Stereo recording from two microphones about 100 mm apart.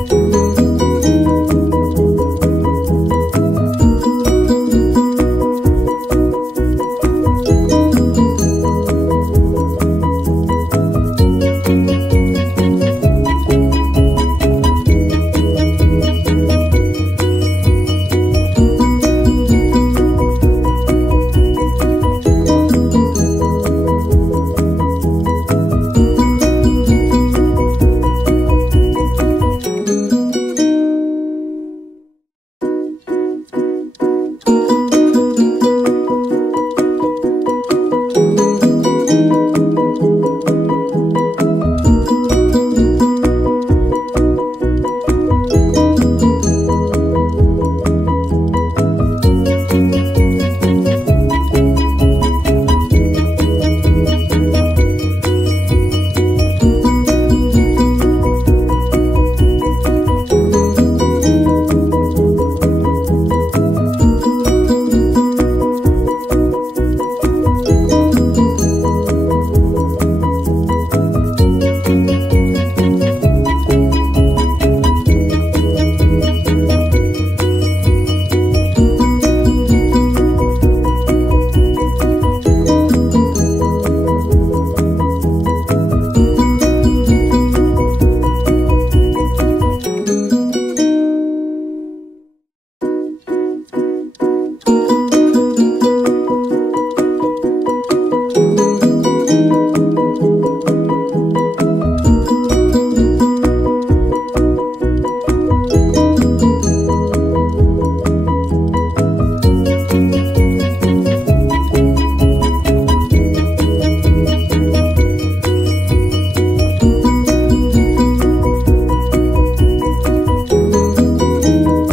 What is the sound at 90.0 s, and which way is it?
Music, 5° right (ahead or behind).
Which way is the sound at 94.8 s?
5° right (ahead or behind).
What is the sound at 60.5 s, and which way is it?
Music, 5° right (ahead or behind).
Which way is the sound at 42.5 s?
Centre (ahead or behind).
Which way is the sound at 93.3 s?
15° left (ahead or behind).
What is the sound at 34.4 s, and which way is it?
Music, 5° right (ahead or behind).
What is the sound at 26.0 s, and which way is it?
Music, 5° right (ahead or behind).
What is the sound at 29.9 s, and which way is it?
Music, 5° right (ahead or behind).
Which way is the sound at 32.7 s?
20° left (ahead or behind).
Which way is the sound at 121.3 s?
Centre (ahead or behind).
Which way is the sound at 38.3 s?
5° right (ahead or behind).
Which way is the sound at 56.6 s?
Centre (ahead or behind).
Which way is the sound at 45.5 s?
Centre (ahead or behind).